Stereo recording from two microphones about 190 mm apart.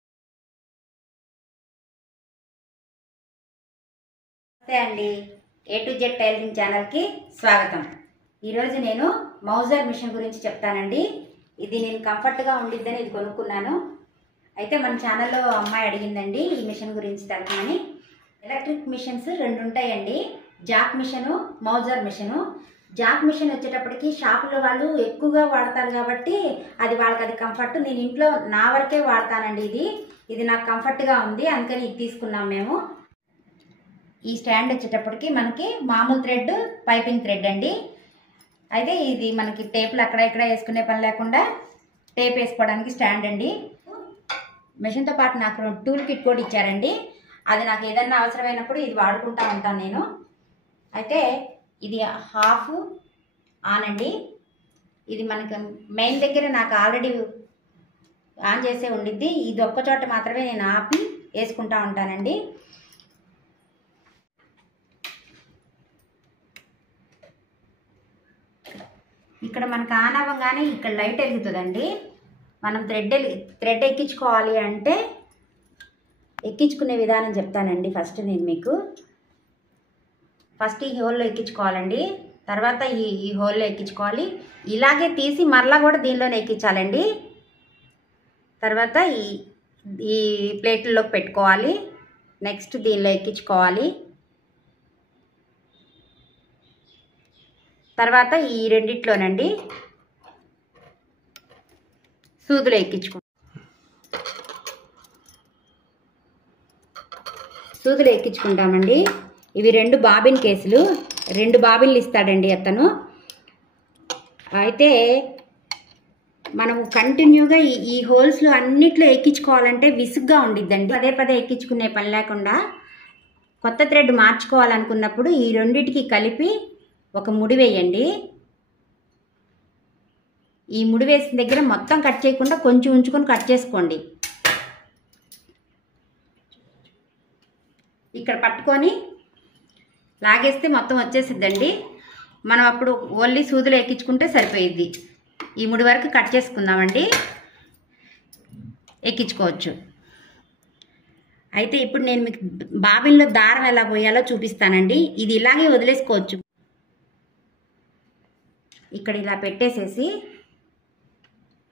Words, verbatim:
అండి A to Z tailoring channel కి స్వాగతం। ఈ రోజు నేను మౌజర్ మిషన్ గురించి చెప్తానండి। ఇది నేను కంఫర్ట్ గా ఉండిద్దని ఇది కొనుక్కున్నాను। అయితే మన ఛానల్లో అమ్మాయి అడిగిందండి ఈ మిషన్ గురించి తెలుపమని। ఎలక్ట్రిక్ మిషన్స్ రెండు ఉంటాయండి, Jack machine, మౌజర్ machine. Jack machine వచ్చేటప్పటికి షాపులో వాళ్ళు ఎక్కువగా వాడతారు కాబట్టి అది వాళ్ళకి అది కంఫర్ట్। నేను ఇంట్లో నా వరకే వాడతానండి, ఇది ఇది నాకు కంఫర్ట్ గా ఉంది, అందుకని ఇది తీసుకున్నాం మేము। ఈ స్టాండ్ వచ్చేటప్పటికి మనకి మామూలు థ్రెడ్, పైపింగ్ థ్రెడ్ అండి। అయితే ఇది మనకి టేపులు అక్కడ ఇక్కడ వేసుకునే పని లేకుండా టేప్ వేసుకోవడానికి స్టాండ్ అండి। మిషన్తో పాటు నాకు టూల్ కిట్ కూడా ఇచ్చారండి, అది నాకు ఏదన్నా అవసరమైనప్పుడు ఇది వాడుకుంటూ ఉంటాను నేను। అయితే ఇది హాఫ్ ఆన్ అండి, ఇది మనకి మెయిన్ దగ్గర నాకు ఆల్రెడీ ఆన్ చేసే ఉండిద్ది, ఇది ఒక్క చోట మాత్రమే నేను ఆపి వేసుకుంటూ ఉంటానండి। ఇక్కడ మనకు ఆన్ అవ్వగానే ఇక్కడ లైట్ వెలుగుతుందండి। మనం థ్రెడ్ థ్రెడ్ ఎక్కించుకోవాలి అంటే ఎక్కించుకునే విధానం చెప్తానండి। ఫస్ట్ నేను మీకు ఫస్ట్ ఈ హోల్లో ఎక్కించుకోవాలండి, తర్వాత ఈ ఈ హోల్లో ఎక్కించుకోవాలి, ఇలాగే తీసి మరలా కూడా దీనిలోనే ఎక్కించాలండి। తర్వాత ఈ ఈ ప్లేట్లలోకి పెట్టుకోవాలి, నెక్స్ట్ దీనిలో ఎక్కించుకోవాలి, తర్వాత ఈ రెండిట్లోనండి సూదులు ఎక్కించుకో సూదులు ఎక్కించుకుంటామండి। ఇవి రెండు బాబిన్ కేసులు, రెండు బాబిన్లు ఇస్తాడండి అతను। అయితే మనం కంటిన్యూగా ఈ ఈ హోల్స్లో అన్నిట్లో ఎక్కించుకోవాలంటే విసుగ్గా ఉండిద్దండి, పదే పదే ఎక్కించుకునే పని లేకుండా కొత్త థ్రెడ్ మార్చుకోవాలనుకున్నప్పుడు ఈ రెండింటికి కలిపి ఒక ముడి వేయండి। ఈ ముడి వేసిన దగ్గర మొత్తం కట్ చేయకుండా కొంచెం ఉంచుకొని కట్ చేసుకోండి। ఇక్కడ పట్టుకొని లాగేస్తే మొత్తం వచ్చేసిద్దండి। మనం అప్పుడు ఓన్లీ సూదులు ఎక్కించుకుంటే సరిపోయిద్ది। ఈ ముడి వరకు కట్ చేసుకుందామండి, ఎక్కించుకోవచ్చు। అయితే ఇప్పుడు నేను మీకు బాబిన్లో దారం ఎలా పోయాలో చూపిస్తానండి। ఇది ఇలాగే వదిలేసుకోవచ్చు, ఇక్కడ ఇలా పెట్టేసేసి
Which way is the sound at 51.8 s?
35° left (ahead or behind).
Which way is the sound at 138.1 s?
70° left (ahead or behind).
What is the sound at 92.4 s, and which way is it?
Speech, 20° left (ahead or behind).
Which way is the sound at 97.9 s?
10° left (ahead or behind).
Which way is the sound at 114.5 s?
50° left (ahead or behind).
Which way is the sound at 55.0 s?
40° left (ahead or behind).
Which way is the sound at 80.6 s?
5° right (ahead or behind).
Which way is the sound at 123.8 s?
70° left (ahead or behind).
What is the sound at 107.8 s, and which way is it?
Speech, 60° left (ahead or behind).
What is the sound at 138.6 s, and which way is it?
A woman's voice, 70° left (ahead or behind).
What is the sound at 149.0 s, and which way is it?
Speech, 90° left.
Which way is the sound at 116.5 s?
60° left (ahead or behind).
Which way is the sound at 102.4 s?
5° right (ahead or behind).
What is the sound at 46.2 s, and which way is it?
A woman's voice, 55° left (ahead or behind).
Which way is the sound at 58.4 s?
40° left (ahead or behind).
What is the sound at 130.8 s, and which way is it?
A woman's voice, 65° left (ahead or behind).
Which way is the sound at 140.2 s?
70° left (ahead or behind).